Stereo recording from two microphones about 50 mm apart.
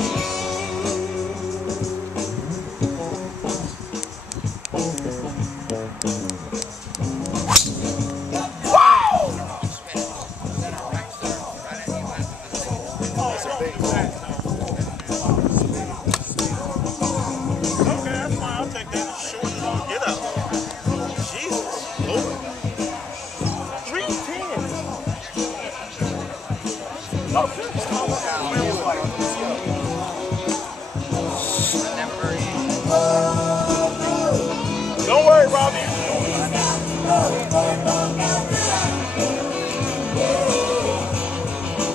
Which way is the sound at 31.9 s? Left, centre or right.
Centre.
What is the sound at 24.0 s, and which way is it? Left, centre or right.
Music, centre.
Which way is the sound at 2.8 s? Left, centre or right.
Centre.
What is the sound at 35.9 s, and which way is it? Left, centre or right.
Music, right.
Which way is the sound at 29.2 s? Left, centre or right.
Centre.